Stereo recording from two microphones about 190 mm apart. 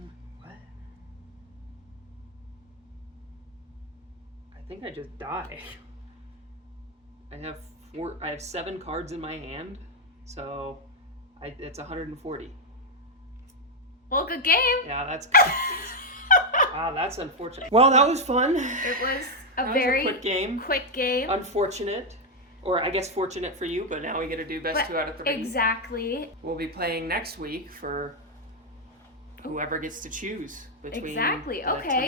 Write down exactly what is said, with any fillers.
What? I think I just die. I have four. I have seven cards in my hand, so I, it's one hundred forty. Well, good game. Yeah, that's good. Wow, that's unfortunate. Well, that was fun. It was a that very was a quick game. Quick game. Unfortunate. Or I guess fortunate for you, but now we get to do best but two out of three. Exactly. We'll be playing next week for whoever gets to choose between exactly. Okay.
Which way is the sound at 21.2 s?
35° right (ahead or behind).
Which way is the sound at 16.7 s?
30° right (ahead or behind).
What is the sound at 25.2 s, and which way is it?
A woman's voice, 50° left (ahead or behind).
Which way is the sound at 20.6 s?
50° left (ahead or behind).